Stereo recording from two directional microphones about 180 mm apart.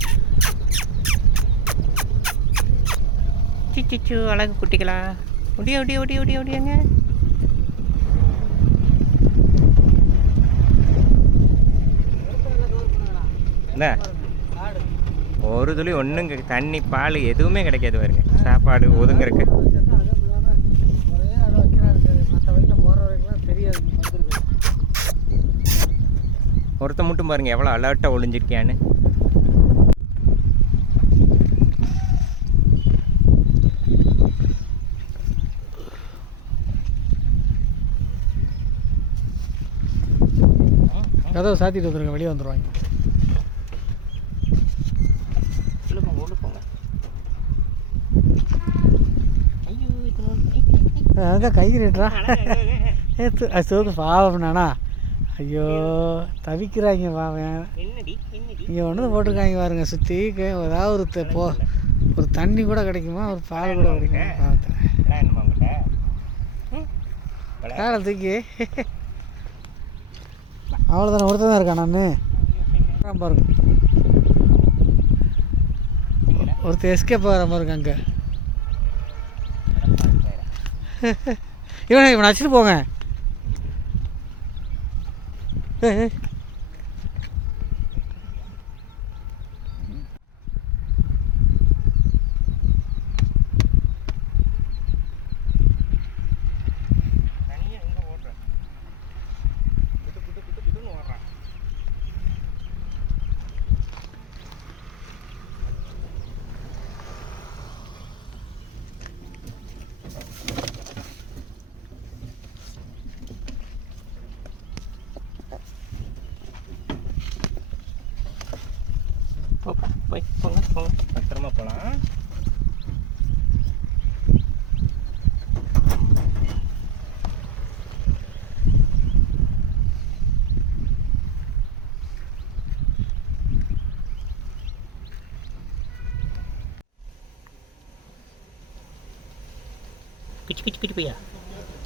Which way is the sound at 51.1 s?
15° right (ahead or behind).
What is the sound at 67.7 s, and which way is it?
Speech, 5° left (ahead or behind).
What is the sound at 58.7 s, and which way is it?
Speech, 10° right (ahead or behind).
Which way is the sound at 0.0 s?
5° right (ahead or behind).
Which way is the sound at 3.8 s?
10° right (ahead or behind).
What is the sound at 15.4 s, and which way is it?
Speech, 10° right (ahead or behind).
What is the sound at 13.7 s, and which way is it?
Speech, 10° right (ahead or behind).